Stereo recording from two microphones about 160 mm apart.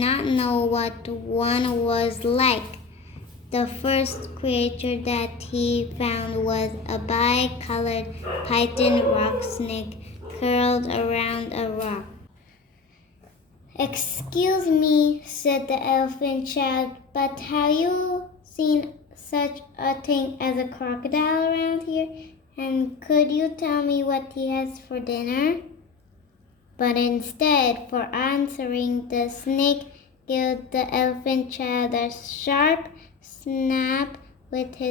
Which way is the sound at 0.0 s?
35° left (ahead or behind).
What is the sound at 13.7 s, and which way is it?
Child singing, 60° left (ahead or behind).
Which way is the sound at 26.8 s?
60° left (ahead or behind).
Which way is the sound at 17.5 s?
65° left (ahead or behind).